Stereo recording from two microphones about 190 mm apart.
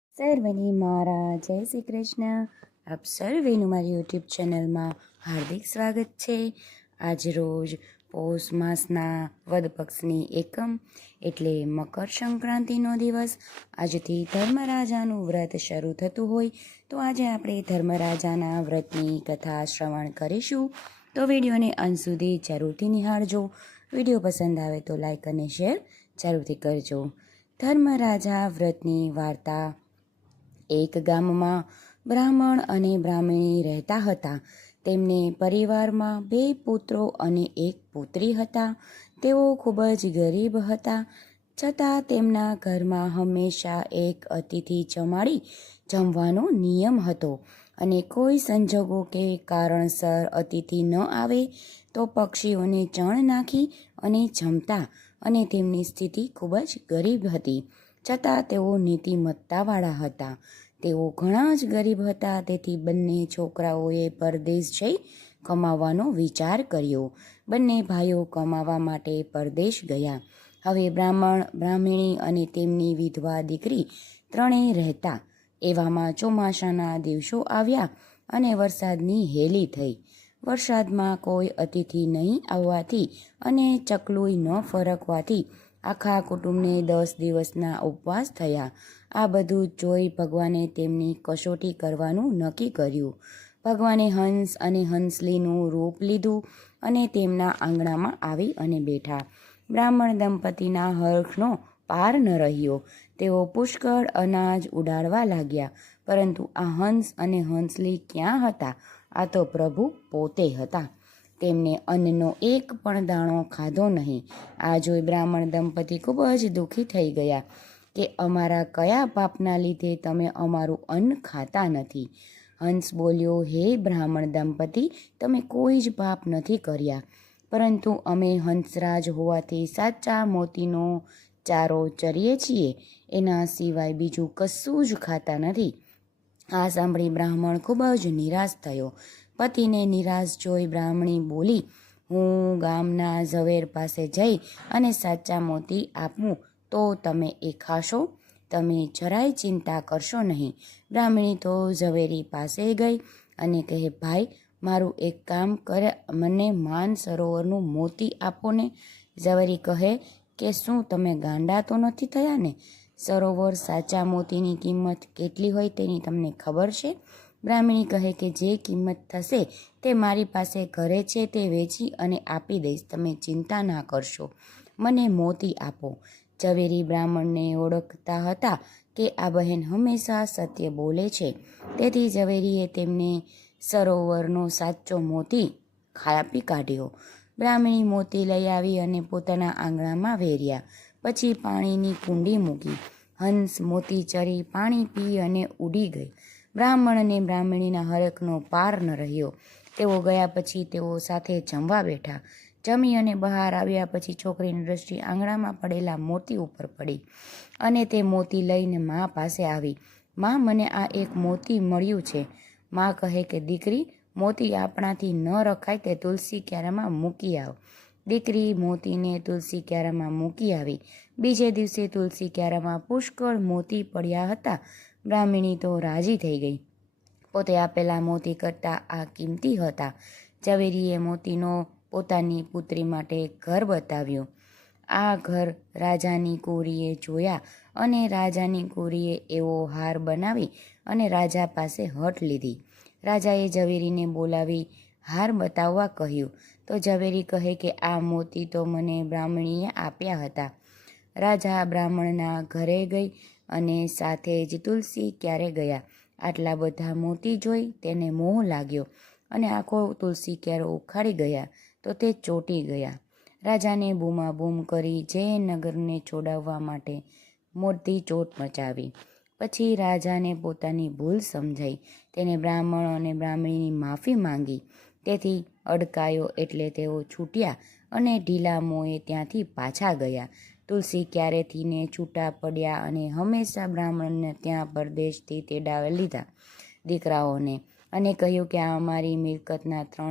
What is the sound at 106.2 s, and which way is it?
Speech, 5° left (ahead or behind).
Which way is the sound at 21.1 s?
Centre (ahead or behind).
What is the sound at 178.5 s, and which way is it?
A woman's voice, 20° left (ahead or behind).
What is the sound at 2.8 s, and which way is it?
Speech, 5° right (ahead or behind).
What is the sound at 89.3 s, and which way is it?
Speech, 15° left (ahead or behind).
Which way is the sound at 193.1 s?
15° left (ahead or behind).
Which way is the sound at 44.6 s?
20° left (ahead or behind).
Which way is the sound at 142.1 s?
10° left (ahead or behind).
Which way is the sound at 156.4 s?
20° left (ahead or behind).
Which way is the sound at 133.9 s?
15° left (ahead or behind).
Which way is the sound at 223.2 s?
10° left (ahead or behind).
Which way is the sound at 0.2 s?
15° left (ahead or behind).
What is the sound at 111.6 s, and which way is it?
Speech, 20° left (ahead or behind).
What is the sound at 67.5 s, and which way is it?
Speech, 20° left (ahead or behind).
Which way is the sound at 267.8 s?
15° left (ahead or behind).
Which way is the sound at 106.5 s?
15° left (ahead or behind).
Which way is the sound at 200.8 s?
15° left (ahead or behind).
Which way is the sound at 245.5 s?
15° left (ahead or behind).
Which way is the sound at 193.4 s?
10° left (ahead or behind).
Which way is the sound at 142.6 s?
20° left (ahead or behind).